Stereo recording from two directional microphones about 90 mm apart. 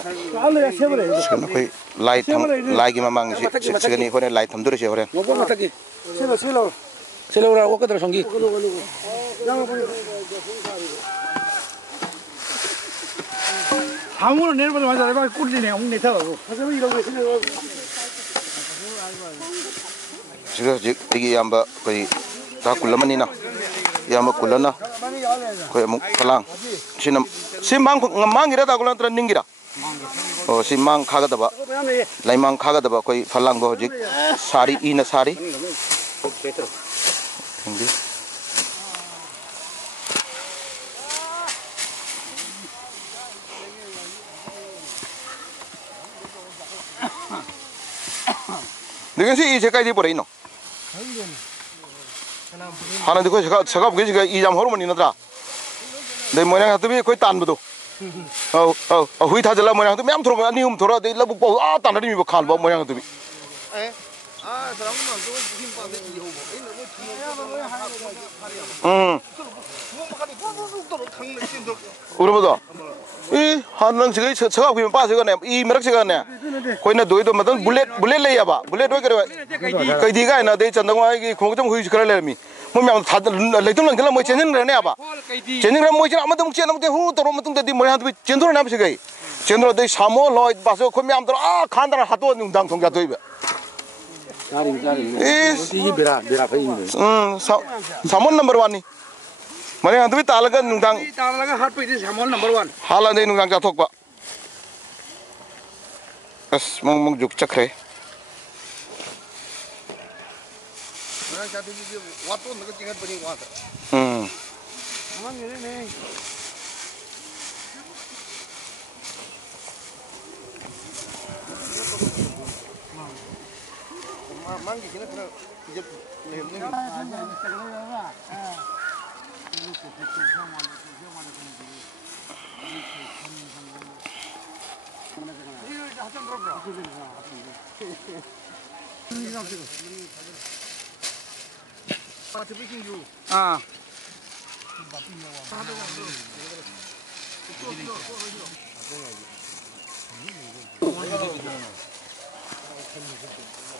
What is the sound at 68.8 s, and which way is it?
Speech, centre (ahead or behind).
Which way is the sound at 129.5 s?
35° left (ahead or behind).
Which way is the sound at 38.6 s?
30° left (ahead or behind).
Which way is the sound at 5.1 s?
35° right (ahead or behind).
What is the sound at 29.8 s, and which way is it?
Speech, 30° left (ahead or behind).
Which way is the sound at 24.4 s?
5° left (ahead or behind).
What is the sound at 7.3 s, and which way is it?
Speech, 30° right (ahead or behind).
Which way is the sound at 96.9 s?
5° right (ahead or behind).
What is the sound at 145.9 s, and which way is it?
Speech, 5° left (ahead or behind).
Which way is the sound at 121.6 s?
30° left (ahead or behind).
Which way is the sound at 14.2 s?
30° right (ahead or behind).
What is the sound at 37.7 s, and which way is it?
Speech, 30° left (ahead or behind).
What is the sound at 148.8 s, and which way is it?
Speech, 30° left (ahead or behind).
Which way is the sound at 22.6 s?
5° left (ahead or behind).